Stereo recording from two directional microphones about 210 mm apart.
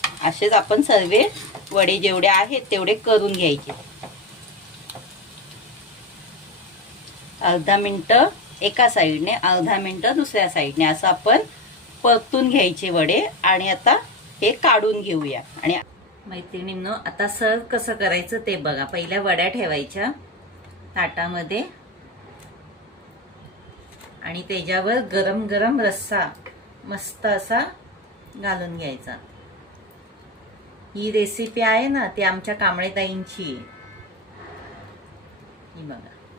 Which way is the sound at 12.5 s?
35° left (ahead or behind).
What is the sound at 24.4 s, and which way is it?
Speech, 50° right (ahead or behind).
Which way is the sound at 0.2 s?
35° left (ahead or behind).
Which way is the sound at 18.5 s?
50° right (ahead or behind).